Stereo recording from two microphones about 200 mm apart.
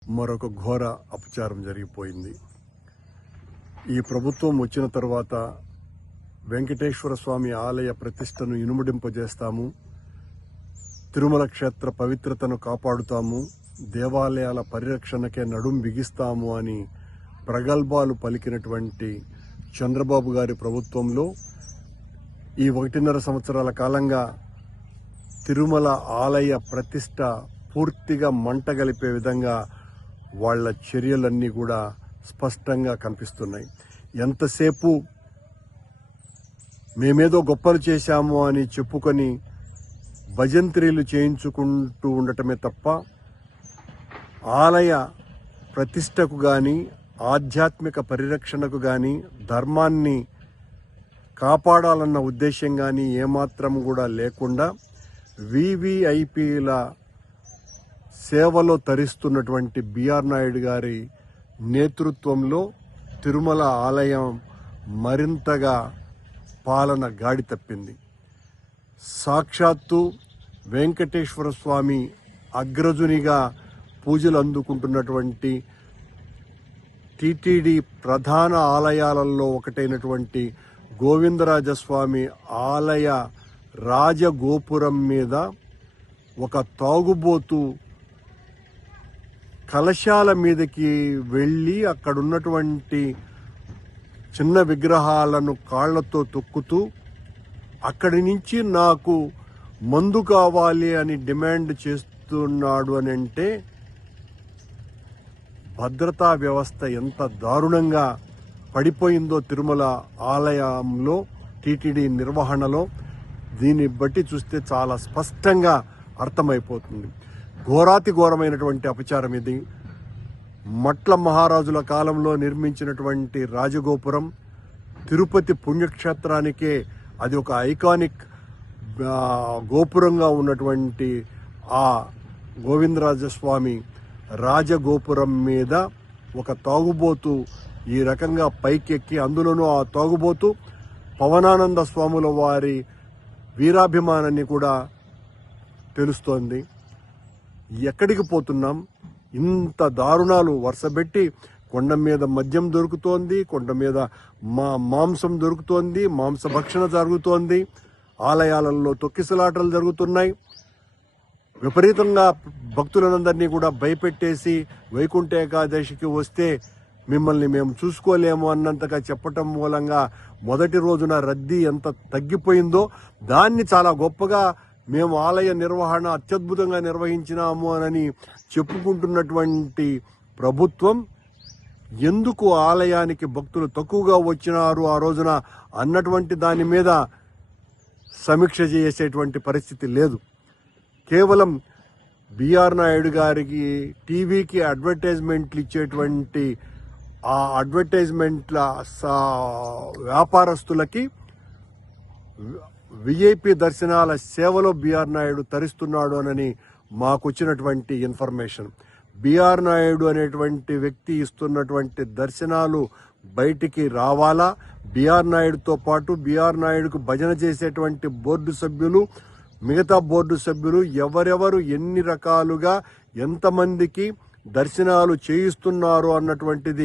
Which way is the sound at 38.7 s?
10° right (ahead or behind).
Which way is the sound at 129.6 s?
15° right (ahead or behind).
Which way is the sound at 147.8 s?
5° left (ahead or behind).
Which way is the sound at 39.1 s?
10° left (ahead or behind).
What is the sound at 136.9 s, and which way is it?
A man's voice, centre (ahead or behind).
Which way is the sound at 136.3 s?
5° left (ahead or behind).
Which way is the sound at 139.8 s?
15° right (ahead or behind).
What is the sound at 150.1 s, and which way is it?
A man's voice, 5° left (ahead or behind).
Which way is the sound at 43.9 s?
Centre (ahead or behind).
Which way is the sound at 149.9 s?
15° right (ahead or behind).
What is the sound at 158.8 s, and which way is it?
A man's voice, 5° left (ahead or behind).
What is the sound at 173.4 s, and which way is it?
A man's voice, 5° left (ahead or behind).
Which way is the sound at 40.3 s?
10° left (ahead or behind).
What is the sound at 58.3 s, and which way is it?
A man's voice, 10° left (ahead or behind).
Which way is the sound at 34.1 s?
10° left (ahead or behind).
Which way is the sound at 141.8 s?
15° right (ahead or behind).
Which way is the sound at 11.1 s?
10° left (ahead or behind).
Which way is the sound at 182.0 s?
Centre (ahead or behind).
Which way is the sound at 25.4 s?
10° left (ahead or behind).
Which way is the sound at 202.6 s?
Centre (ahead or behind).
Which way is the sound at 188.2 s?
5° left (ahead or behind).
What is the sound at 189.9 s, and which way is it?
Speech, 15° right (ahead or behind).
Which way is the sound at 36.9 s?
10° left (ahead or behind).